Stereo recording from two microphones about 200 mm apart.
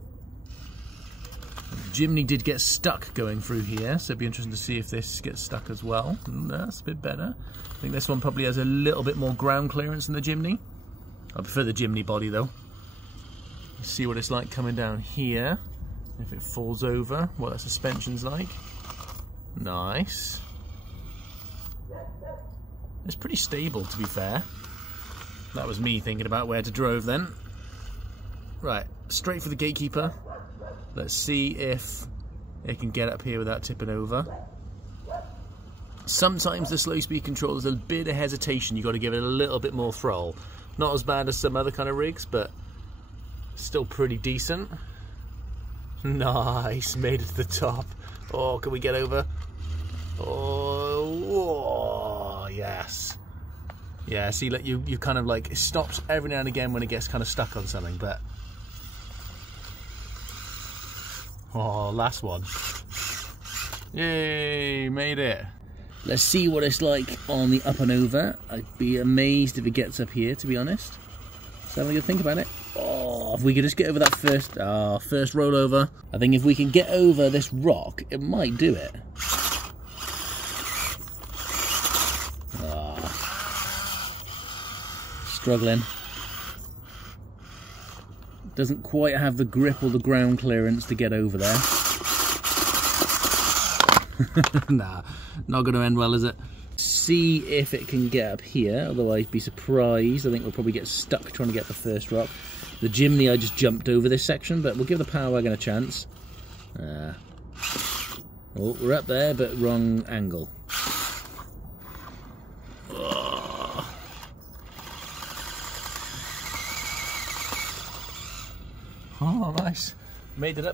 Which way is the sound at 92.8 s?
5° left (ahead or behind).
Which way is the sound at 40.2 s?
10° right (ahead or behind).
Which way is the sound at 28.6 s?
15° right (ahead or behind).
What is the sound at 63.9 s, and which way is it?
Speech, 10° right (ahead or behind).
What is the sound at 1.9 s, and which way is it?
Speech, 15° right (ahead or behind).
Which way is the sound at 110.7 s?
5° left (ahead or behind).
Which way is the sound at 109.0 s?
10° right (ahead or behind).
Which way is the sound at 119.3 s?
10° right (ahead or behind).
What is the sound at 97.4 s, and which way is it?
Speech, 5° right (ahead or behind).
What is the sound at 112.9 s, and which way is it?
Snoring, 5° right (ahead or behind).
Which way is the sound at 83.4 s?
10° left (ahead or behind).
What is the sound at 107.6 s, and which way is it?
Ratchet, 5° left (ahead or behind).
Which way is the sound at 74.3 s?
10° right (ahead or behind).